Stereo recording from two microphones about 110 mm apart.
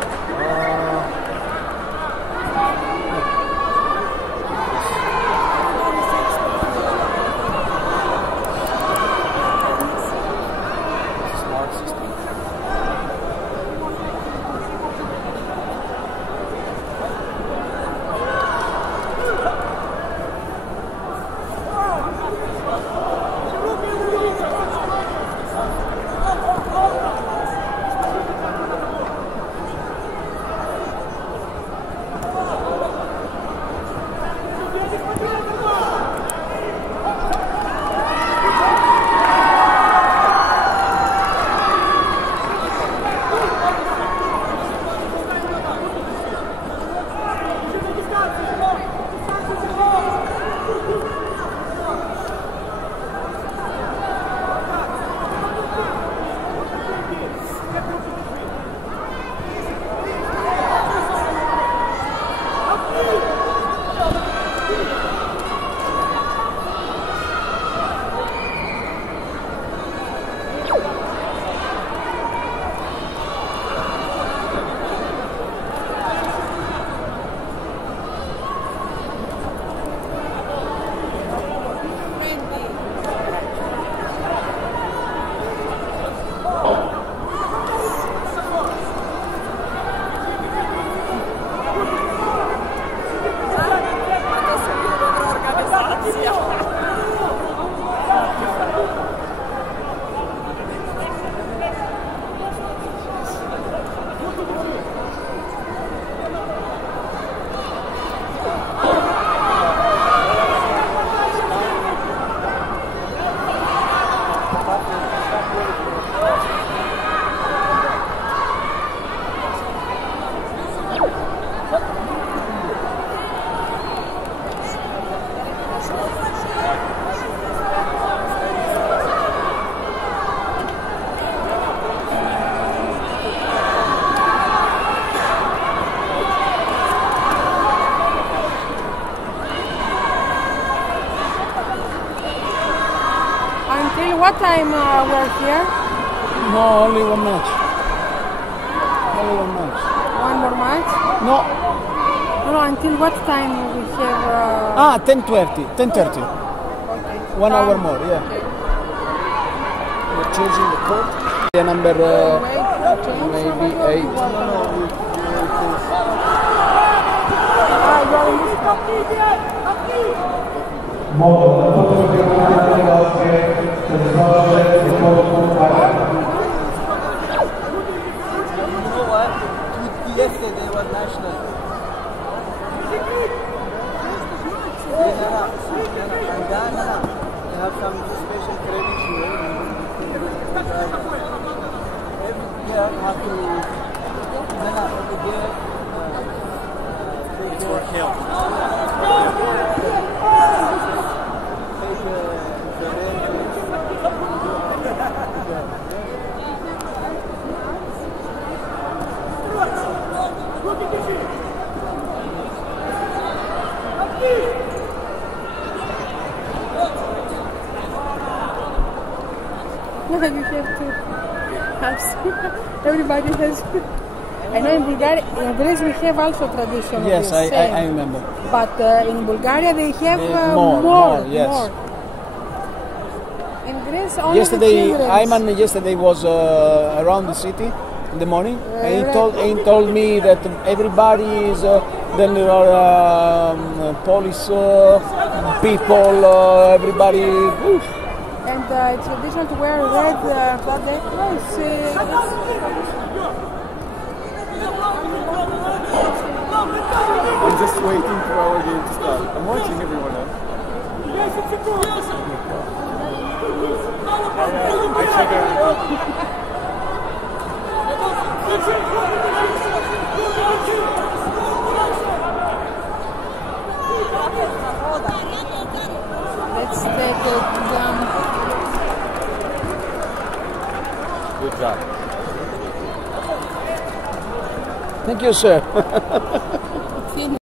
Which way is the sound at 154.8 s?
Centre (ahead or behind).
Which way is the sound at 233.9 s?
25° left (ahead or behind).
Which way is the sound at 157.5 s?
10° left (ahead or behind).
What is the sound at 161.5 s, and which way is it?
Speech, 5° right (ahead or behind).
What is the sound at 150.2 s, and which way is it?
A woman's voice, 20° left (ahead or behind).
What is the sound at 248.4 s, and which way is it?
Speech, 30° left (ahead or behind).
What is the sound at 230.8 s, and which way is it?
Speech, 25° left (ahead or behind).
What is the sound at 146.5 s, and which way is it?
Speech, centre (ahead or behind).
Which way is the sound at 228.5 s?
25° left (ahead or behind).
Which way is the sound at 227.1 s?
Centre (ahead or behind).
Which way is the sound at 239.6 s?
Centre (ahead or behind).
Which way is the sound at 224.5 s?
20° left (ahead or behind).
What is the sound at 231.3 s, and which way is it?
Speech, centre (ahead or behind).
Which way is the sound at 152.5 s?
20° left (ahead or behind).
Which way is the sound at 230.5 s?
Centre (ahead or behind).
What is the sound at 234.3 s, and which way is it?
Speech, centre (ahead or behind).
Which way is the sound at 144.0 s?
10° left (ahead or behind).